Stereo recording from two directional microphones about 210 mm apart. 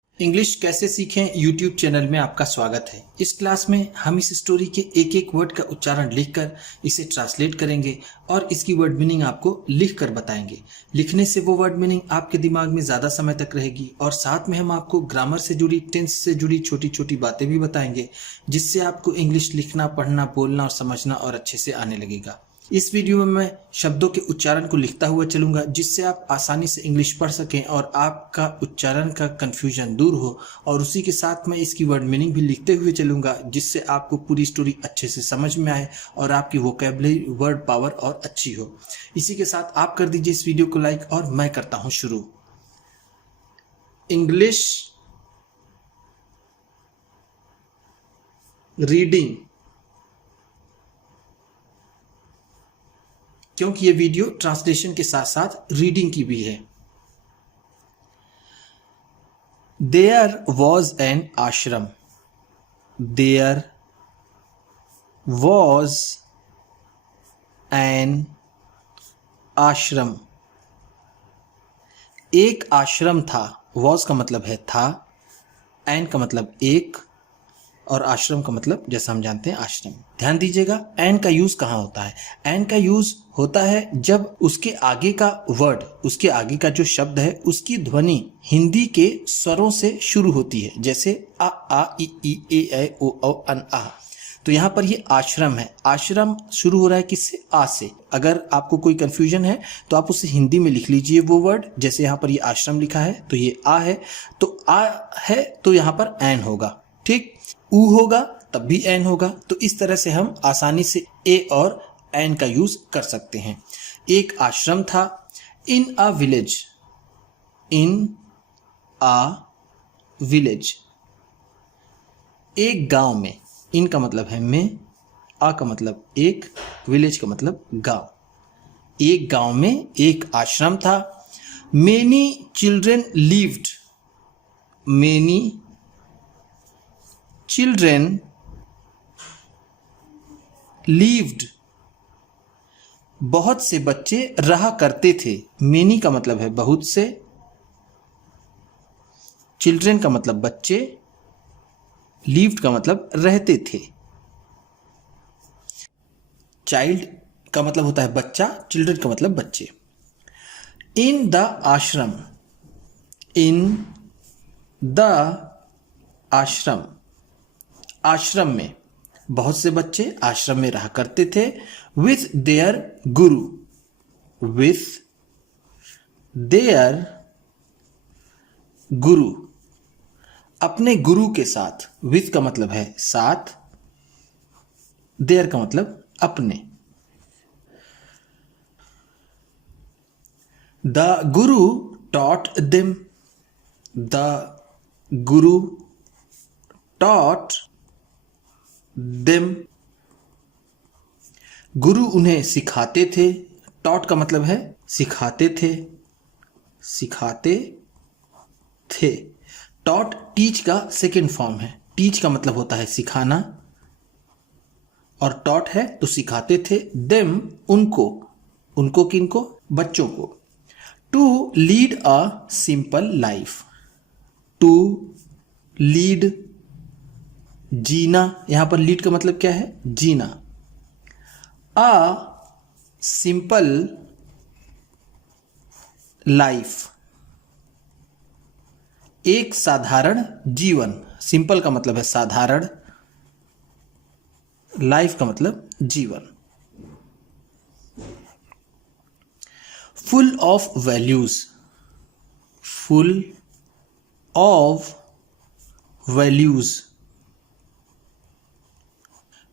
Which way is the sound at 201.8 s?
40° right (ahead or behind).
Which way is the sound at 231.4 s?
45° right (ahead or behind).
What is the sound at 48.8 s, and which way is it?
Speech, 50° right (ahead or behind).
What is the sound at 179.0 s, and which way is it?
Speech, 40° right (ahead or behind).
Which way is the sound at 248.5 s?
40° right (ahead or behind).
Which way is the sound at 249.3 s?
40° right (ahead or behind).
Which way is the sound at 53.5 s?
55° right (ahead or behind).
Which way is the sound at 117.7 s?
45° right (ahead or behind).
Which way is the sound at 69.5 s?
45° right (ahead or behind).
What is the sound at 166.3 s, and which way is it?
Speech, 45° right (ahead or behind).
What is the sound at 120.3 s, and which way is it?
Speech, 45° right (ahead or behind).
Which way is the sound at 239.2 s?
40° right (ahead or behind).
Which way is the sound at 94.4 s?
40° right (ahead or behind).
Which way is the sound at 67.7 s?
45° right (ahead or behind).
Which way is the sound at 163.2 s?
40° right (ahead or behind).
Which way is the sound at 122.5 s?
40° right (ahead or behind).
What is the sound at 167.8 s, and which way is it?
Speech, 40° right (ahead or behind).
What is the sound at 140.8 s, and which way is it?
Speech, 45° right (ahead or behind).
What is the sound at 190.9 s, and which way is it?
Speech, 40° right (ahead or behind).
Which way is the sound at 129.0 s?
45° right (ahead or behind).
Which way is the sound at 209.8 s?
45° right (ahead or behind).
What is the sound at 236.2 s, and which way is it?
Speech, 40° right (ahead or behind).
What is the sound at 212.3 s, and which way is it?
Speech, 45° right (ahead or behind).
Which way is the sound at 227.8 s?
40° right (ahead or behind).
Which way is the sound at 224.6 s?
45° right (ahead or behind).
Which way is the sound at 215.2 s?
45° right (ahead or behind).